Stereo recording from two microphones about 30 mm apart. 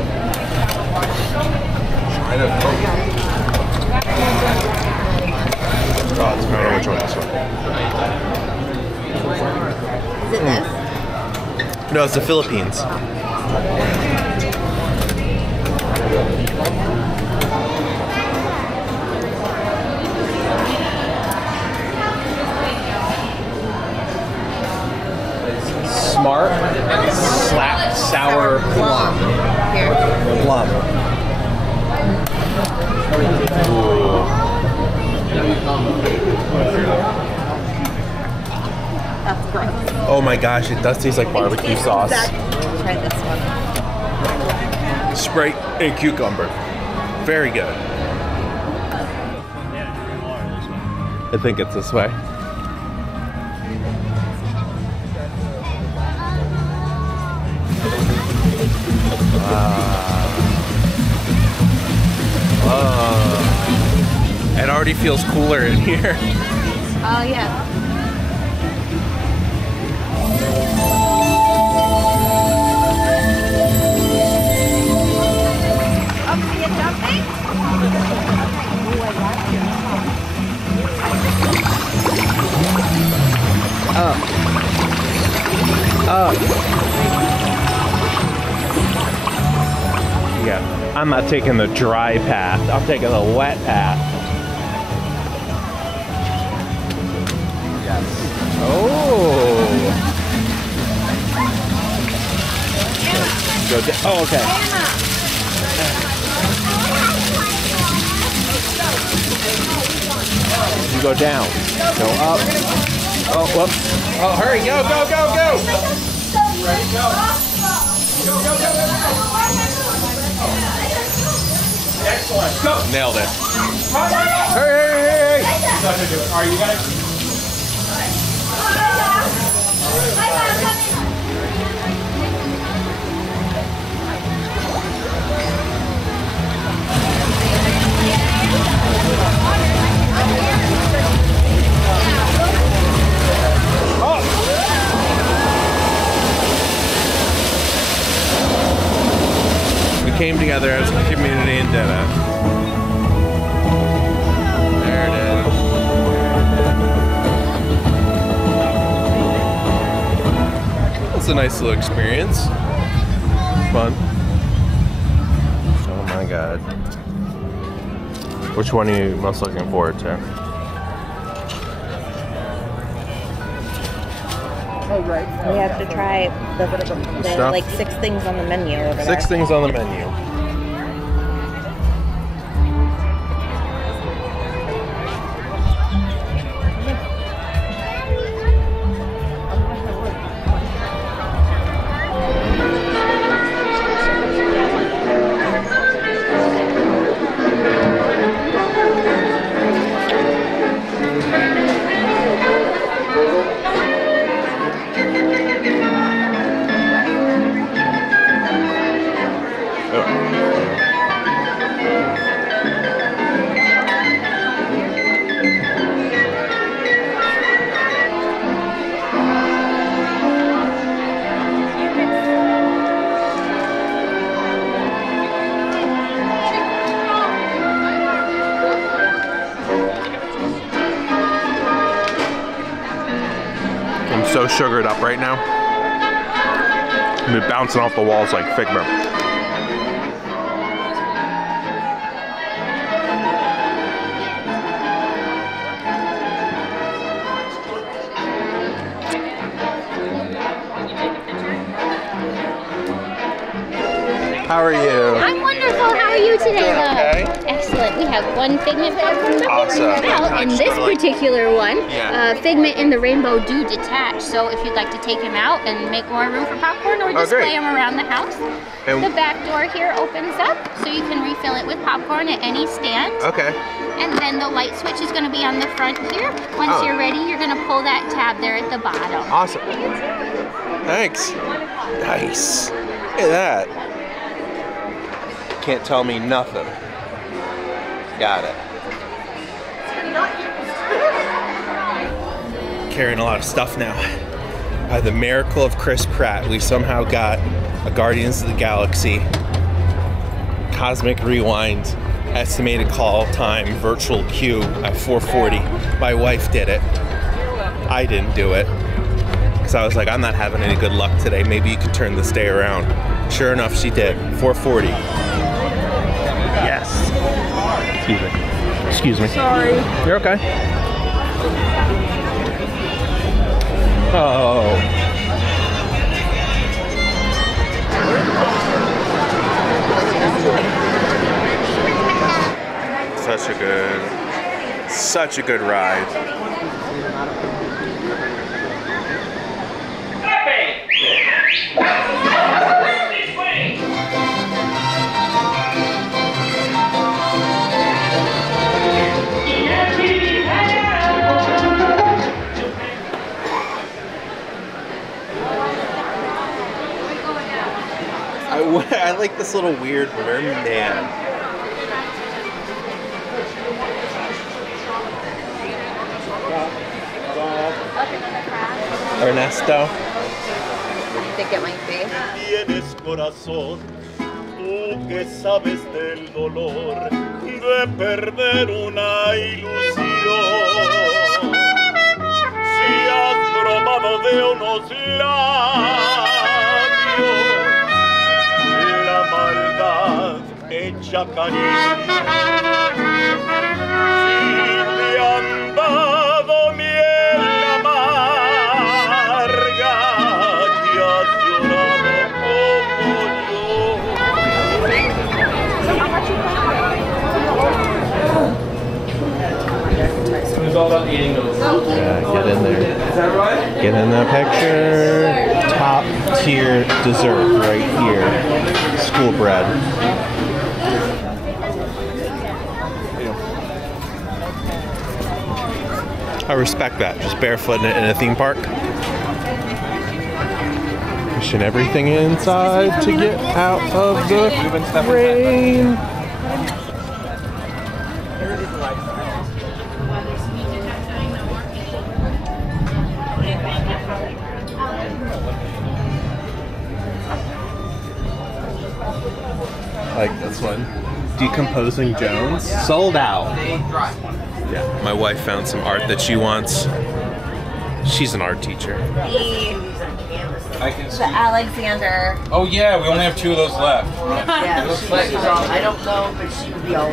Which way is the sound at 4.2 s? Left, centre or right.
Centre.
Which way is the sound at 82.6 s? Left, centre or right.
Centre.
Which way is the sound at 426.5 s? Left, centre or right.
Centre.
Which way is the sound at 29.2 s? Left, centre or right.
Centre.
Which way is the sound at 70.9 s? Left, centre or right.
Centre.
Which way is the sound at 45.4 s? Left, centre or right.
Centre.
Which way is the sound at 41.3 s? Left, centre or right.
Centre.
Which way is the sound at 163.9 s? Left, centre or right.
Centre.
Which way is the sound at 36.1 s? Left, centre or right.
Centre.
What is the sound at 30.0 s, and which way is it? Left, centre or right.
Speech, centre.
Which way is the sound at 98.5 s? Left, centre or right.
Centre.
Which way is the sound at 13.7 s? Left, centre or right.
Centre.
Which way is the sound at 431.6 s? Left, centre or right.
Centre.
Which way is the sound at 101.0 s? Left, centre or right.
Centre.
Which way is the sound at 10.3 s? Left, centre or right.
Centre.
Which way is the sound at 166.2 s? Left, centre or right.
Centre.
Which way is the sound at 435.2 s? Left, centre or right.
Centre.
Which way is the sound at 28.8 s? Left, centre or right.
Centre.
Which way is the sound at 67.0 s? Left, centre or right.
Centre.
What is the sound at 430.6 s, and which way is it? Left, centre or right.
Music, centre.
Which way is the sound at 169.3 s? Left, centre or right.
Centre.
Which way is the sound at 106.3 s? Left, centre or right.
Centre.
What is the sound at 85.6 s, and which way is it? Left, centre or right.
Music, centre.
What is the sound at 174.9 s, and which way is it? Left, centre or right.
Speech, centre.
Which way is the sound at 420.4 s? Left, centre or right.
Centre.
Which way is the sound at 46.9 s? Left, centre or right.
Centre.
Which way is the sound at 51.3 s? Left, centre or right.
Left.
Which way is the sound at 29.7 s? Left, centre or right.
Centre.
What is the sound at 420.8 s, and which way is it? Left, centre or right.
Chatter, centre.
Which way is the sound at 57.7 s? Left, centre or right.
Centre.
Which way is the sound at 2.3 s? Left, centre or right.
Centre.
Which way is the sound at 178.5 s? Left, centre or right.
Right.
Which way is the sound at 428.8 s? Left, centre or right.
Centre.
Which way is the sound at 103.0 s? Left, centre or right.
Centre.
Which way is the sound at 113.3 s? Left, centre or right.
Centre.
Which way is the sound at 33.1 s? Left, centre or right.
Centre.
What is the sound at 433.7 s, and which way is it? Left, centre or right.
Speech, centre.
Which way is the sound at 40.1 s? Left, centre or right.
Centre.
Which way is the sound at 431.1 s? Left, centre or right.
Centre.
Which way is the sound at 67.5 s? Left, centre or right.
Centre.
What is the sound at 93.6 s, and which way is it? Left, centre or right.
Music, centre.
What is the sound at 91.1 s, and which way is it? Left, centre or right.
Speech, left.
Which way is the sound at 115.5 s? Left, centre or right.
Centre.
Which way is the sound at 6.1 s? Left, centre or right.
Centre.